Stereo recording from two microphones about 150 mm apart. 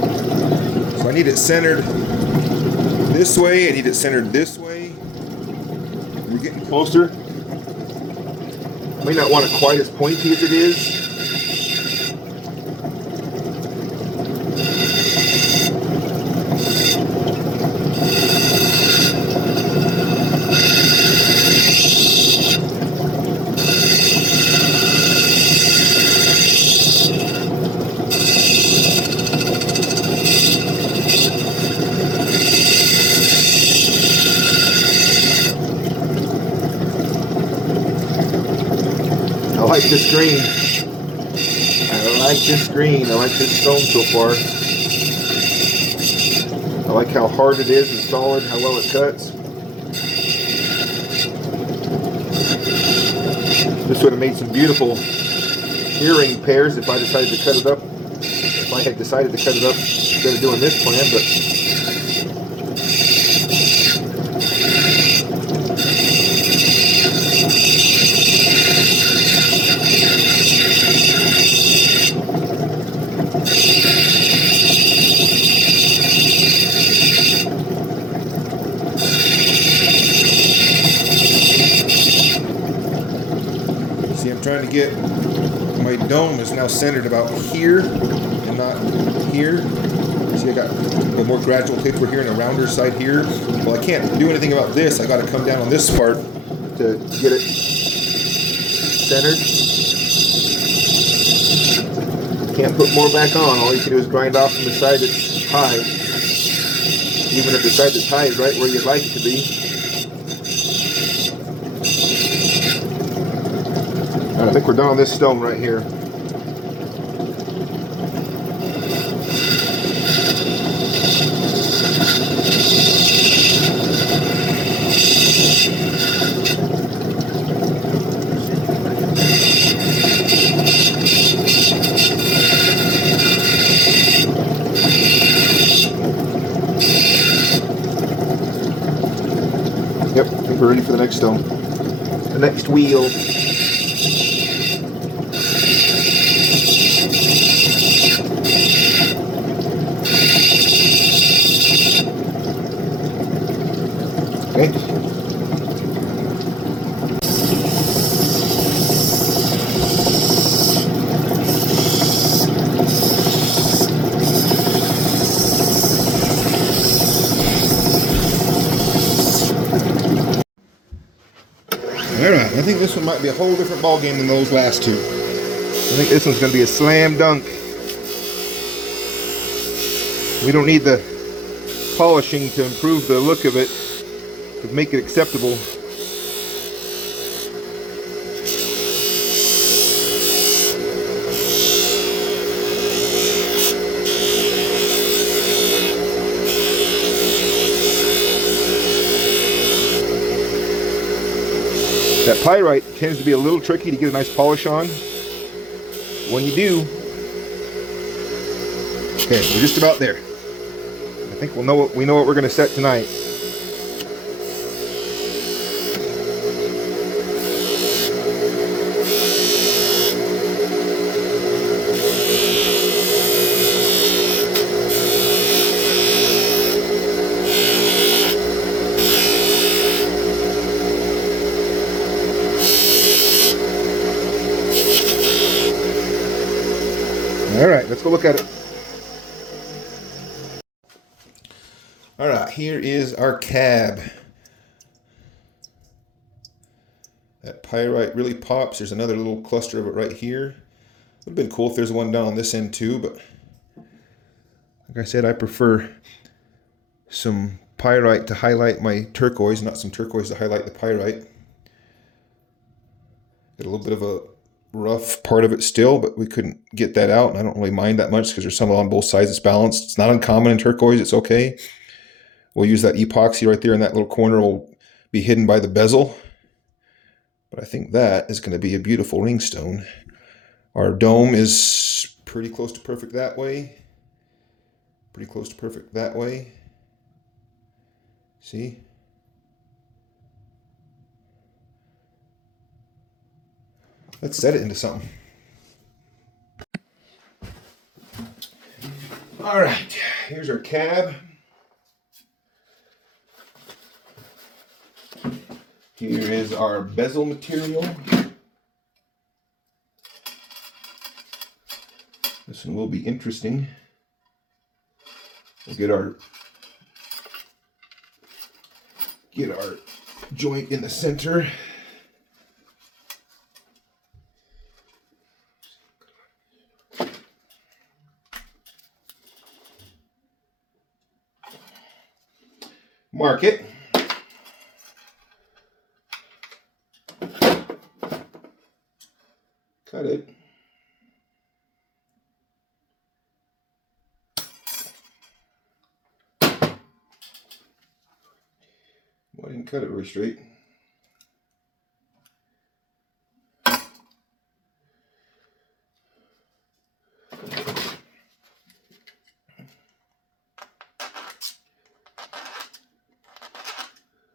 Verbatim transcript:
So I need it centered this way. I need it centered this way. We're getting closer. May not want it quite as pointy as it is. I like this green. I like this green. I like this stone so far. I like how hard it is and solid, how well it cuts. This would have made some beautiful earring pairs if I decided to cut it up. If I had decided to cut it up instead of doing this plan, but trying to get my dome is now centered about here and not here. See, I got a more gradual taper here and a rounder side here. Well, I can't do anything about this. I got to come down on this part to get it centered. Can't put more back on. All you can do is grind off from the side that's high. Even if the side that's high is right where you'd like it to be. I think we're done on this stone right here. Yep, I think we're ready for the next stone. The next wheel. Alright, I think this one might be a whole different ball game than those last two. I think this one's going to be a slam dunk. We don't need the polishing to improve the look of it. to make it acceptable. That pyrite tends to be a little tricky to get a nice polish on. When you do, okay, we're just about there. I think we'll know what we know what we're going to set tonight. All right, let's go look at it. All right, here is our cab. That pyrite really pops. There's another little cluster of it right here. It would have been cool if there's one down on this end too, but like I said, I prefer some pyrite to highlight my turquoise, not some turquoise to highlight the pyrite. Get a little bit of a rough part of it still, but we couldn't get that out, and I don't really mind that much because there's some on both sides that's balanced. It's not uncommon in turquoise, it's okay. We'll use that epoxy right there in that little corner, will be hidden by the bezel. But I think that is going to be a beautiful ring stone. Our dome is pretty close to perfect that way. Pretty close to perfect that way. See? Let's set it into something. All right, here's our cab. Here is our bezel material. This one will be interesting. We'll get our get our joint in the center. Mark it. Cut it. Well, I didn't cut it very straight.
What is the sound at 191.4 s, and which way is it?
Music, 10° left (ahead or behind).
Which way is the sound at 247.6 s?
50° left (ahead or behind).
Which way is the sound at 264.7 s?
40° left (ahead or behind).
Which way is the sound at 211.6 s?
10° right (ahead or behind).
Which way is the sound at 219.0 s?
10° left (ahead or behind).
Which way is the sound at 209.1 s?
10° left (ahead or behind).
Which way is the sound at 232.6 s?
10° left (ahead or behind).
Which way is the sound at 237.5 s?
20° right (ahead or behind).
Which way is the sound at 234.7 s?
10° left (ahead or behind).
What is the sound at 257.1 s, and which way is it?
Speech, 90° left.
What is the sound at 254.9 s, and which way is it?
Speech, 90° left.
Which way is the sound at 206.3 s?
10° left (ahead or behind).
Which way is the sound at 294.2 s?
75° left (ahead or behind).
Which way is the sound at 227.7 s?
10° left (ahead or behind).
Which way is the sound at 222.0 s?
10° left (ahead or behind).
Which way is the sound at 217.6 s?
10° left (ahead or behind).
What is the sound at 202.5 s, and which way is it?
Speech, centre (ahead or behind).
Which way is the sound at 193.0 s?
10° left (ahead or behind).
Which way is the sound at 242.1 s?
90° left.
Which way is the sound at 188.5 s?
10° left (ahead or behind).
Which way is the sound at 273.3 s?
40° left (ahead or behind).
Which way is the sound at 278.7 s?
40° left (ahead or behind).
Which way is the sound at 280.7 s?
40° left (ahead or behind).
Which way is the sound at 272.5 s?
40° left (ahead or behind).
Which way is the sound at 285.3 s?
40° left (ahead or behind).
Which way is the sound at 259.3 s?
50° left (ahead or behind).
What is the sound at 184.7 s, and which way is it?
A man's voice, 10° right (ahead or behind).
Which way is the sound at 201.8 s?
10° left (ahead or behind).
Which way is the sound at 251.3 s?
40° left (ahead or behind).